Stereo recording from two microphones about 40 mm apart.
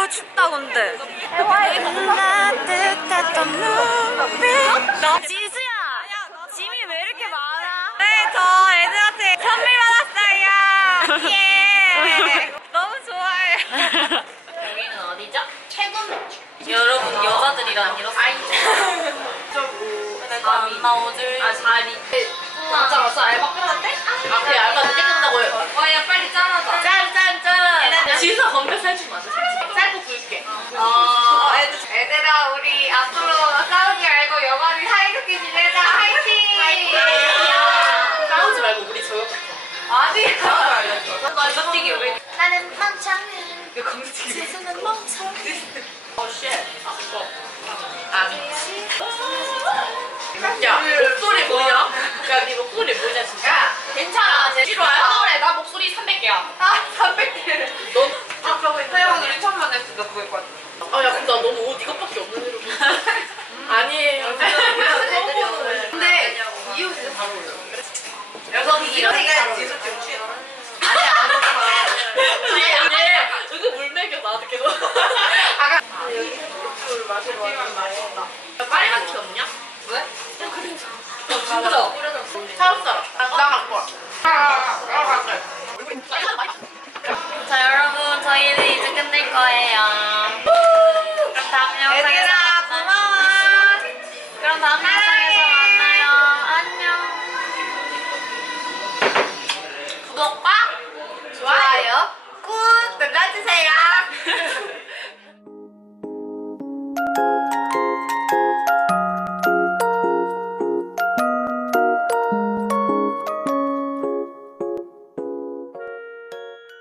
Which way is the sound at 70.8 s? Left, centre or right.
Centre.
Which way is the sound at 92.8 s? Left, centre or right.
Centre.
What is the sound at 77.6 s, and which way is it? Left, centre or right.
Speech, left.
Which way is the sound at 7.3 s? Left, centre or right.
Left.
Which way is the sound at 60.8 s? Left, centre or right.
Centre.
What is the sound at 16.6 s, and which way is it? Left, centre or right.
Music, centre.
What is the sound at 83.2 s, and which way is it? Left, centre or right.
A woman's voice, centre.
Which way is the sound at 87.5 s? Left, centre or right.
Centre.